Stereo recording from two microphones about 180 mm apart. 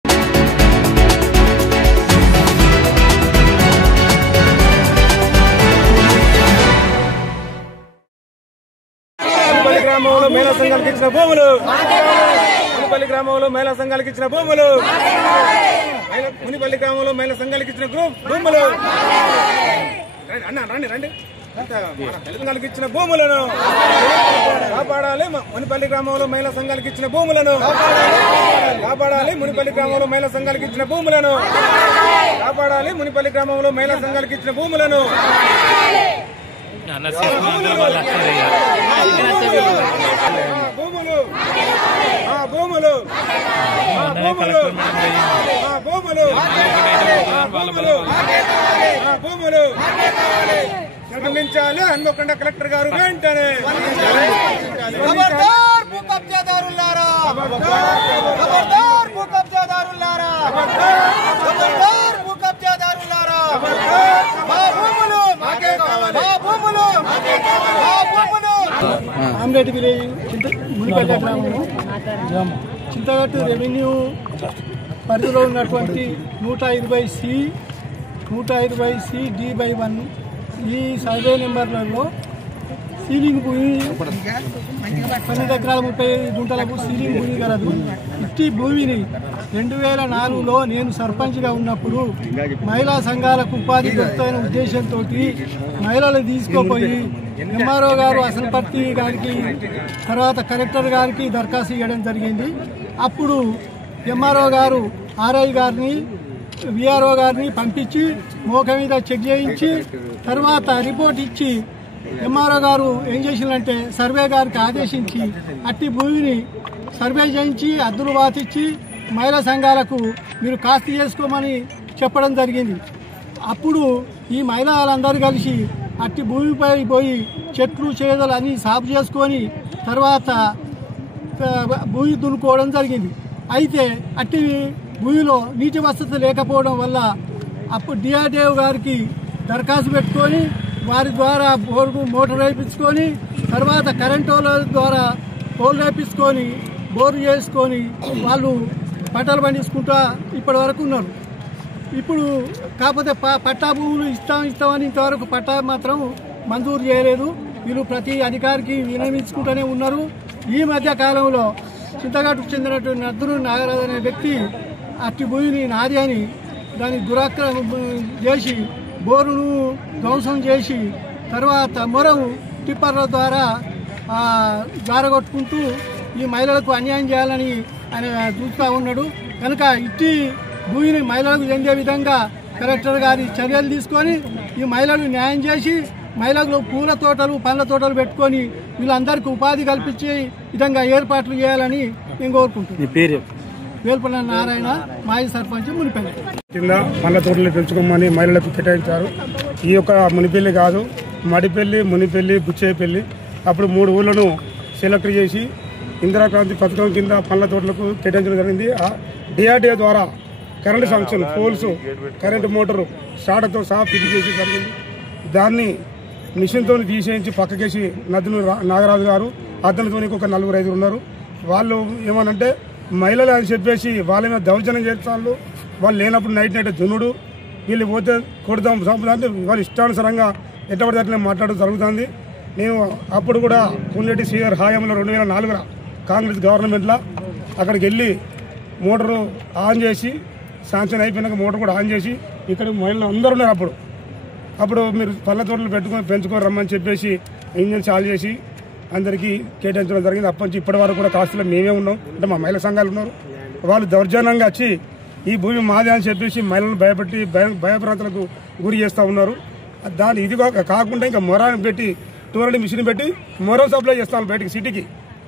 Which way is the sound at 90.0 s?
30° right (ahead or behind).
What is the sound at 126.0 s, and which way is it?
A man's voice, 35° right (ahead or behind).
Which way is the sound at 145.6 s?
10° right (ahead or behind).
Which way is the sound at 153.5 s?
10° right (ahead or behind).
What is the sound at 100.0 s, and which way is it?
Speech, 35° right (ahead or behind).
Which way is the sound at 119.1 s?
30° right (ahead or behind).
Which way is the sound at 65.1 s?
30° right (ahead or behind).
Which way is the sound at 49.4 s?
70° right (ahead or behind).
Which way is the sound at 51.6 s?
45° right (ahead or behind).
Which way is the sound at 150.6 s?
10° right (ahead or behind).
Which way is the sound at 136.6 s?
30° right (ahead or behind).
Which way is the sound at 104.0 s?
35° right (ahead or behind).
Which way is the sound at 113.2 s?
35° right (ahead or behind).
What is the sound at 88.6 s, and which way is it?
A man's voice, 30° right (ahead or behind).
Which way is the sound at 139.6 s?
10° right (ahead or behind).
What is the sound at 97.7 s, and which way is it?
Speech, 10° right (ahead or behind).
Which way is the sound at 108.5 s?
5° right (ahead or behind).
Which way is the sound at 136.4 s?
10° right (ahead or behind).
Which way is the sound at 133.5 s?
30° right (ahead or behind).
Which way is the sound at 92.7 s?
30° right (ahead or behind).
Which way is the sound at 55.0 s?
35° right (ahead or behind).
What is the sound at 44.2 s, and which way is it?
Speech, 50° right (ahead or behind).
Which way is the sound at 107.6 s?
35° right (ahead or behind).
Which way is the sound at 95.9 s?
35° right (ahead or behind).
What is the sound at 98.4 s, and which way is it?
Speech, 35° right (ahead or behind).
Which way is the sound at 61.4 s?
20° right (ahead or behind).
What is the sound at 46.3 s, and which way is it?
Speech, 30° right (ahead or behind).